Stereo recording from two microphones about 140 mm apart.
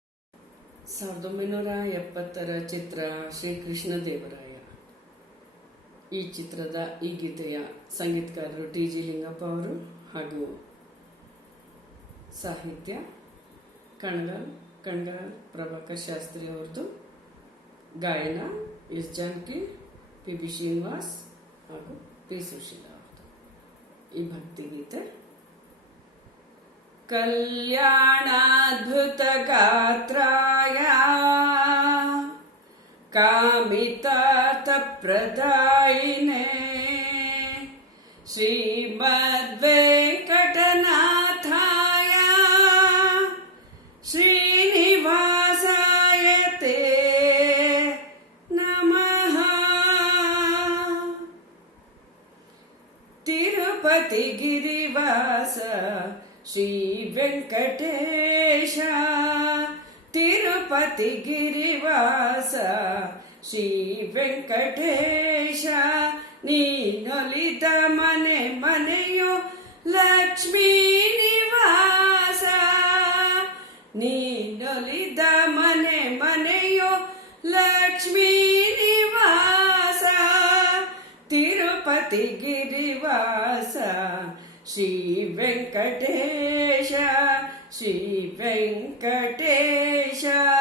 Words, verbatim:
ಸಾವಿರದ ಒಂಬೈನೂರ ಎಪ್ಪತ್ತರ ಚಿತ್ರ ಶ್ರೀಕೃಷ್ಣ ದೇವರಾಯ. ಈ ಚಿತ್ರದ ಈ ಗೀತೆಯ ಸಂಗೀತಕಾರರು ಟಿ ಜಿ ಲಿಂಗಪ್ಪ ಅವರು ಹಾಗೂ ಸಾಹಿತ್ಯ ಕಣಗಾಲ್ ಕಣಗಾಲ್ ಪ್ರಭಾಕರ್ ಶಾಸ್ತ್ರಿ ಅವರದು, ಗಾಯನ S Janaki, P B Srinivas ಹಾಗೂ ಪಿ ಸುಶೀಲಾ ಅವರದು. ಈ ಭಕ್ತಿಗೀತೆ ಕಲ್ಯಾಣಾದ್ಭುತ ಗಾತ್ರಾಯ ಕಾಮಿತಾರ್ಥ ಪ್ರದಾಯಿನೇ ಶ್ರೀಮದ್ ವೆಂಕಟನಾಥಾಯ ಶ್ರೀನಿವಾಸಾಯ ತೇ ನಮಃ. ತಿರುಪತಿ ಗಿರಿವಾಸ ಶ್ರೀ ವೆಂಕಟೇಶ, ತಿರುಪತಿ ಗಿರಿವಾಸ ಶ್ರೀ ವೆಂಕಟೇಶ, ನೀನೊಲಿದ ಮನೆ ಮನೆಯು ಲಕ್ಷ್ಮೀ ನಿವಾಸ, ನೀನೊಲಿದ ಮನೆ ಮನೆಯು ಲಕ್ಷ್ಮೀ ನಿವಾಸ, ತಿರುಪತಿ ಗಿರಿವಾಸ ಶ್ರೀ ವೆಂಕಟೇಶ, ಶ್ರೀ ವೆಂಕಟೇಶ.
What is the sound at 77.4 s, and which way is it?
Female singing, 25° right (ahead or behind).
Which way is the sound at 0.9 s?
25° right (ahead or behind).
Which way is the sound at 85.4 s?
25° right (ahead or behind).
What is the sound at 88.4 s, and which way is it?
Speech, 25° right (ahead or behind).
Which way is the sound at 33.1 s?
25° right (ahead or behind).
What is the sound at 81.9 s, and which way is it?
Music, 25° right (ahead or behind).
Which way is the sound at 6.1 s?
25° right (ahead or behind).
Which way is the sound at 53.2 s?
25° right (ahead or behind).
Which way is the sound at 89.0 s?
25° right (ahead or behind).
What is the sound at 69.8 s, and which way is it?
Female singing, 25° right (ahead or behind).